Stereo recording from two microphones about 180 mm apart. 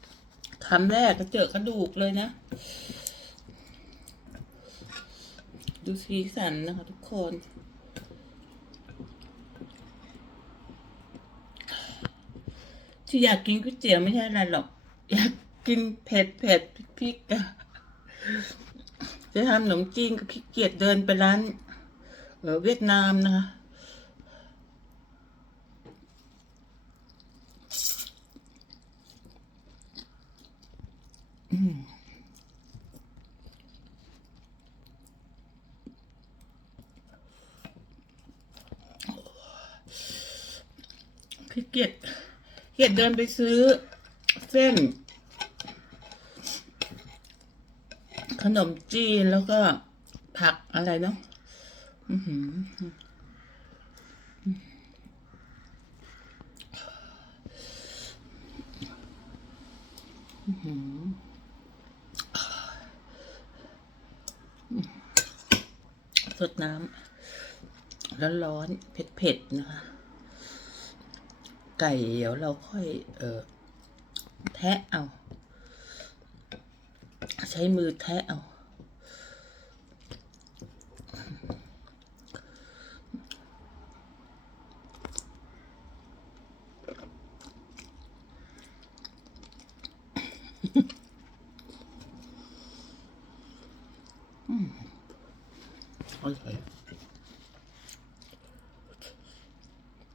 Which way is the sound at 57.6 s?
35° right (ahead or behind).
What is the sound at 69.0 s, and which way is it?
Speech, 35° right (ahead or behind).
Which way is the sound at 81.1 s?
35° right (ahead or behind).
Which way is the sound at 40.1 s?
45° right (ahead or behind).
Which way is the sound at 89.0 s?
25° right (ahead or behind).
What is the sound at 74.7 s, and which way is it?
Speech, 35° right (ahead or behind).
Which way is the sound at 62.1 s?
35° right (ahead or behind).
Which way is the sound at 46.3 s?
40° right (ahead or behind).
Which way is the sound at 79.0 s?
30° right (ahead or behind).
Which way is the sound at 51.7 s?
40° right (ahead or behind).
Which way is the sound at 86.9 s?
25° right (ahead or behind).